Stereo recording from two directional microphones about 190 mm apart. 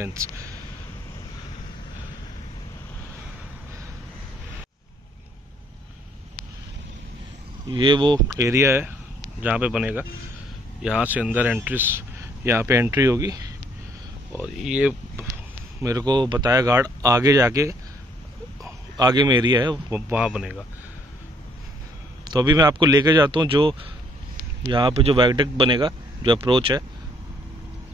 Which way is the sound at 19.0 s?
20° right (ahead or behind).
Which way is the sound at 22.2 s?
20° right (ahead or behind).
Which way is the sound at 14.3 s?
5° right (ahead or behind).